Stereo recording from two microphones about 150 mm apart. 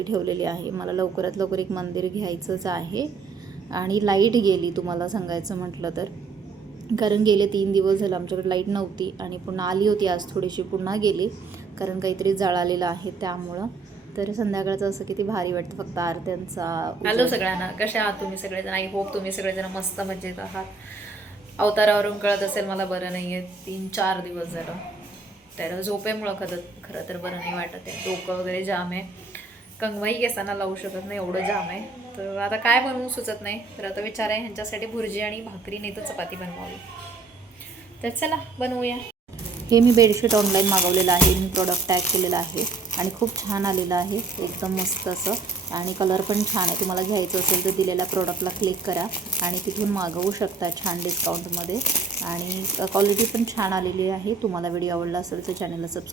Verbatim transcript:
ठेवलेली आहे. मला लवकरात लवकर एक मंदिर घ्यायचंच आहे. आणि लाईट गेली तुम्हाला सांगायचं म्हटलं तर, कारण गेले तीन दिवस झाले आमच्याकडे लाईट नव्हती आणि पुन्हा आली होती आज थोडीशी, पुन्हा गेली कारण काहीतरी जळालेलं आहे त्यामुळं. तर संध्याकाळचं असं किती भारी वाटतं फक्त आरत्यांचा. हॅलो सगळ्यांना, कसे आहात तुम्ही सगळेजण? आय होप तुम्ही सगळेजण मस्त मजेत आहात. अवतारावरून कळत असेल मला बरं नाही आहे, तीन चार दिवस झालं. तर झोपेमुळं खरं खरं तर बरं नाही वाटत आहे. डोकं वगैरे जाम आहे, कंगवाई केसांना लावू शकत नाही एवढं जाम आहे. तर आता काय बनवू सुचत नाही. तर आता विचार आहे ह्यांच्यासाठी भुर्जी आणि भाकरी नाही तर चपाती बनवावी. तर चला बनवूया. हे मी बेडशीट ऑनलाईन मागवलेलं आहे. मी प्रोडक्ट टॅग केलेलं आहे आणि खूप छान आलेलं आहे, एकदम मस्त असं. आणि कलर पण छान आहे. तुम्हाला घ्यायचं असेल तर दिलेल्या प्रोडक्टला क्लिक करा आणि तिथून मागवू शकता छान डिस्काउंटमध्ये. आणि क्वालिटी पण छान आलेली आहे. तुम्हाला व्हिडिओ आवडला असेल तर चॅनलला सबस्क्राईब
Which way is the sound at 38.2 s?
10° left (ahead or behind).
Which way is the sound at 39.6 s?
25° right (ahead or behind).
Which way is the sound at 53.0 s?
20° right (ahead or behind).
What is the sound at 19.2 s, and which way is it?
A woman's voice, 15° left (ahead or behind).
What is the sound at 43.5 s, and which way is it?
Speech, 20° right (ahead or behind).